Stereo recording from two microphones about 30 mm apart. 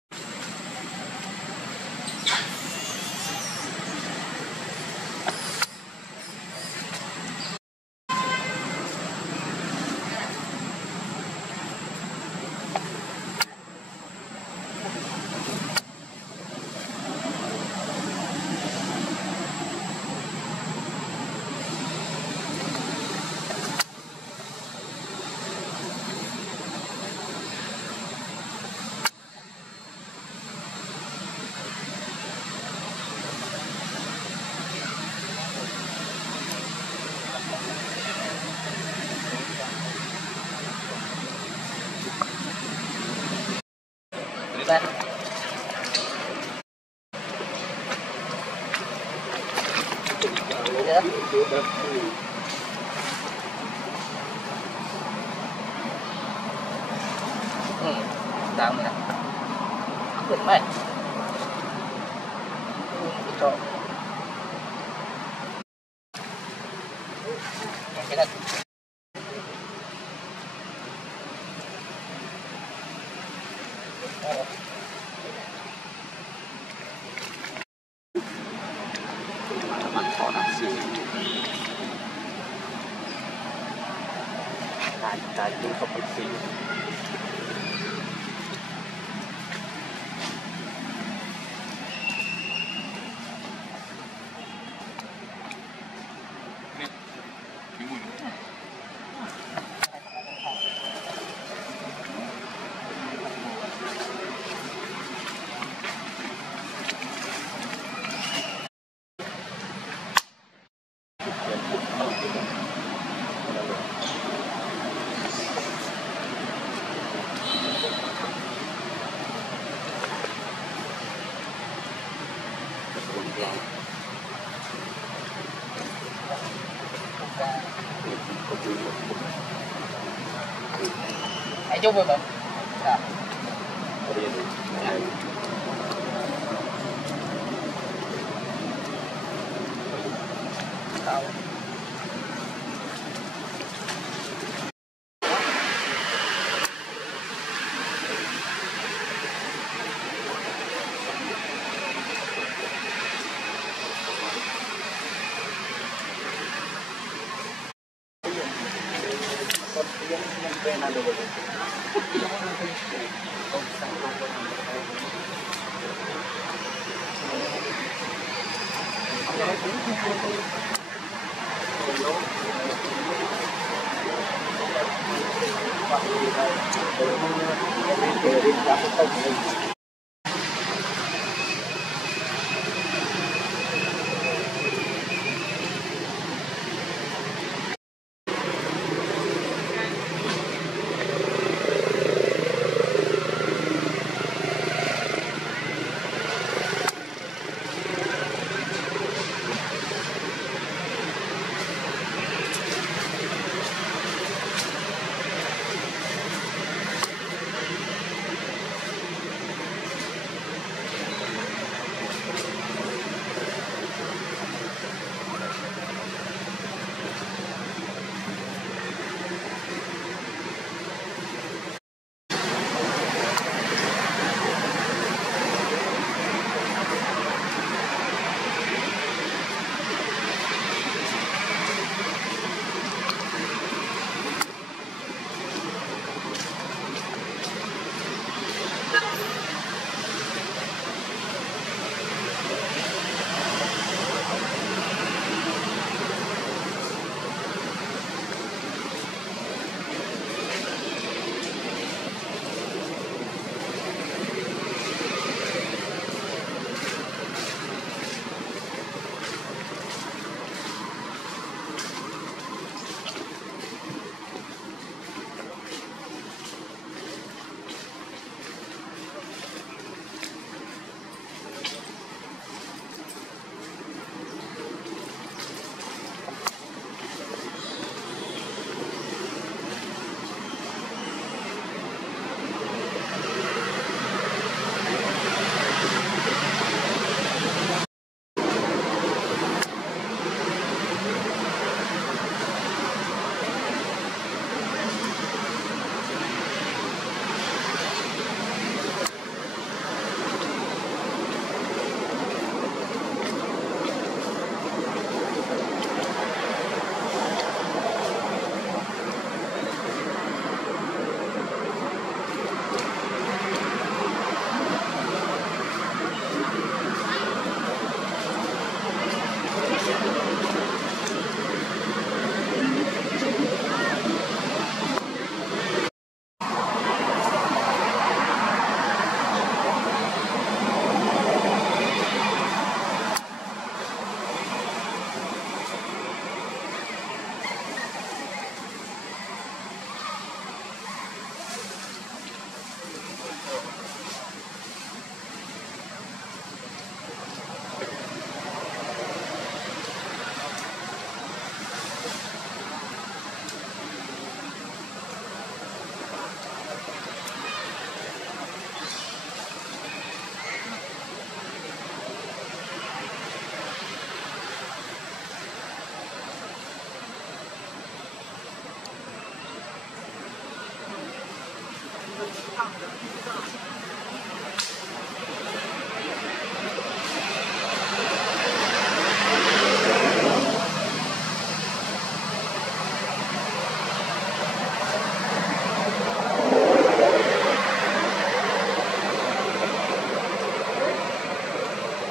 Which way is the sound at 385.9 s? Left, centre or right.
Centre.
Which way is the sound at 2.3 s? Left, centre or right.
Centre.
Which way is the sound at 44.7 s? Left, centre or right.
Centre.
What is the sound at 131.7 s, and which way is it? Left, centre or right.
Speech, centre.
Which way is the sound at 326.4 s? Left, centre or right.
Centre.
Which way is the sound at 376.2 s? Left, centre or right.
Centre.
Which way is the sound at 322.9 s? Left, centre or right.
Centre.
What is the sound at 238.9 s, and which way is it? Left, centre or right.
Vehicle, right.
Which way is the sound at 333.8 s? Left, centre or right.
Centre.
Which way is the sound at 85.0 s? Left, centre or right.
Centre.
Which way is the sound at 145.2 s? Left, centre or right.
Centre.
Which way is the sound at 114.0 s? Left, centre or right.
Centre.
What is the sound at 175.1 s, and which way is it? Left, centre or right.
Speech, centre.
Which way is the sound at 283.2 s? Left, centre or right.
Centre.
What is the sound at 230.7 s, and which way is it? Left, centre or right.
Music, centre.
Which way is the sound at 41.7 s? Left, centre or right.
Centre.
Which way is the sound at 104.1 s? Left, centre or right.
Centre.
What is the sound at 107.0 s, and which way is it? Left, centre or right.
Boat, centre.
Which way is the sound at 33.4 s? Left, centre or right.
Centre.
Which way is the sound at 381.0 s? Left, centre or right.
Left.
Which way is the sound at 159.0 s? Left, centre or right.
Centre.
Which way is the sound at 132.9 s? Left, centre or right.
Centre.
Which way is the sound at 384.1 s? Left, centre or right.
Left.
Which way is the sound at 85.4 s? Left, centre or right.
Centre.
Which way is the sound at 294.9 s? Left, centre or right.
Centre.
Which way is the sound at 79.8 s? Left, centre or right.
Centre.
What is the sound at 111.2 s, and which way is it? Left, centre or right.
Vehicle, left.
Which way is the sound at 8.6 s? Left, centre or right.
Centre.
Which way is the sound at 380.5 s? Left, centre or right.
Left.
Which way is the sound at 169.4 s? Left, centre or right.
Centre.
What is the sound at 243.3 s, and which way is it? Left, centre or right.
Vehicle, centre.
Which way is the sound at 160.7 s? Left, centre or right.
Centre.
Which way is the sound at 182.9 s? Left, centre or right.
Centre.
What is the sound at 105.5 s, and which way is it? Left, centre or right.
Vehicle, centre.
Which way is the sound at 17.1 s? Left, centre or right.
Centre.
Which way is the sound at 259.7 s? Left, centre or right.
Centre.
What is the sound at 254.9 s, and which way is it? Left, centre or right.
Vehicle, right.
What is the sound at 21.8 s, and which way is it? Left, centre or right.
Vehicle, centre.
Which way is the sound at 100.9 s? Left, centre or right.
Centre.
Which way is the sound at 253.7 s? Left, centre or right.
Centre.